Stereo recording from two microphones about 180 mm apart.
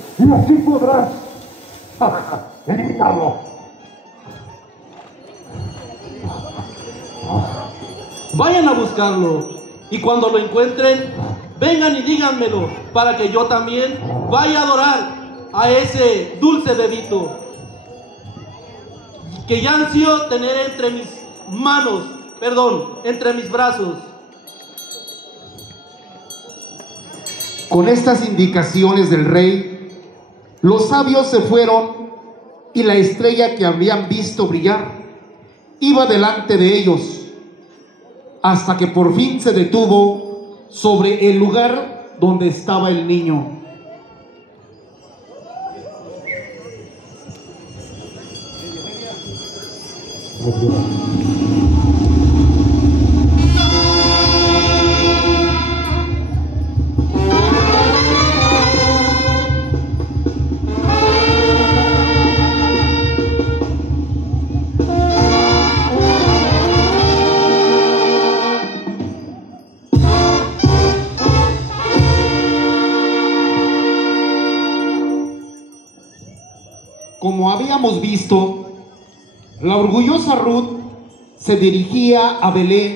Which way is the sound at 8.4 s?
30° left (ahead or behind).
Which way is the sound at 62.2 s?
35° left (ahead or behind).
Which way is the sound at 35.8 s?
25° left (ahead or behind).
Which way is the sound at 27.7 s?
25° left (ahead or behind).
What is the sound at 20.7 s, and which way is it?
Speech, 30° left (ahead or behind).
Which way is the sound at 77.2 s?
40° left (ahead or behind).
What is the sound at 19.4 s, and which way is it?
Speech, 30° left (ahead or behind).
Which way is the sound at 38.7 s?
25° left (ahead or behind).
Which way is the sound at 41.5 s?
35° left (ahead or behind).